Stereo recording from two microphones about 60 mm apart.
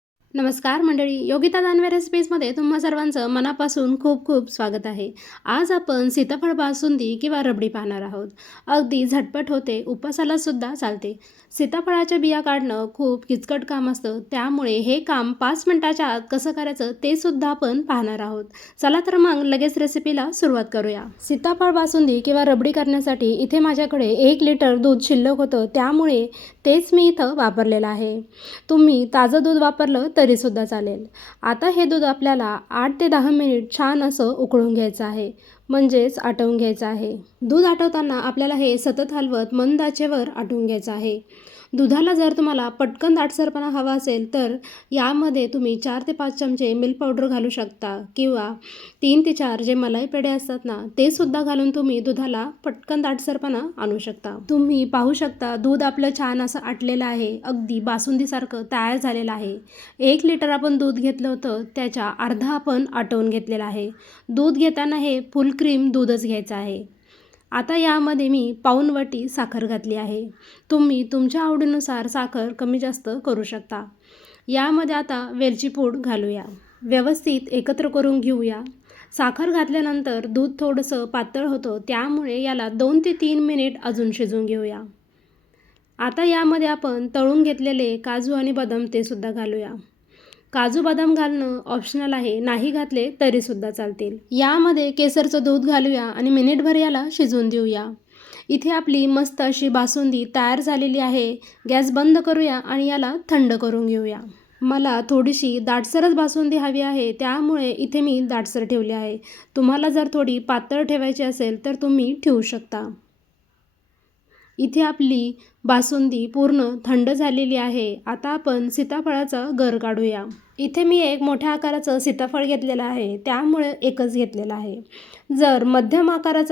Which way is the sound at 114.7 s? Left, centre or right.
Left.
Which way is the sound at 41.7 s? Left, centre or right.
Left.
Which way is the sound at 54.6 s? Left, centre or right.
Left.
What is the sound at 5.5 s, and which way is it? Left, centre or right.
A woman's voice, centre.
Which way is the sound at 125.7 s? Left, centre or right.
Left.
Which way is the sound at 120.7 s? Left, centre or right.
Left.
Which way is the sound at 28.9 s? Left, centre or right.
Left.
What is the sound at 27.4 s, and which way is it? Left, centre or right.
A woman's voice, left.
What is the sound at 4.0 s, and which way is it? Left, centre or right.
A woman's voice, left.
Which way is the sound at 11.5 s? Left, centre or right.
Left.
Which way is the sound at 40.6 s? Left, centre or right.
Left.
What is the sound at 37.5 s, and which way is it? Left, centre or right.
A woman's voice, left.